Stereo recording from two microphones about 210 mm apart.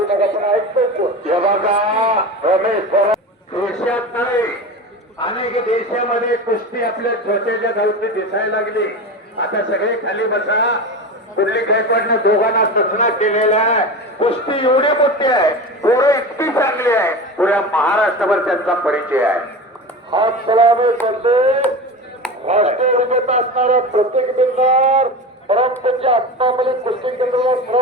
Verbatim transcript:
हे बघा रमेश देशात नाही अनेक देशामध्ये कुस्ती आपल्या छोट्याच्या धावती दिसायला लागली. आता सगळे खाली बसा. कुठली गायकवाडनं दोघांना सूचना केलेल्या आहे. कुस्ती एवढी मोठी आहे, पोरं इतकी चांगली आहे, पुऱ्या महाराष्ट्रावर त्यांचा परिचय आहे. हात सलामी करते राष्ट्रीय विजेता असणारा प्रत्येक बिंदार परमपूज्य आत्मामली कुस्ती केंद्राला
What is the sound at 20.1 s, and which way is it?
A man's voice, 25° right (ahead or behind).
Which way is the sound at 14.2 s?
25° left (ahead or behind).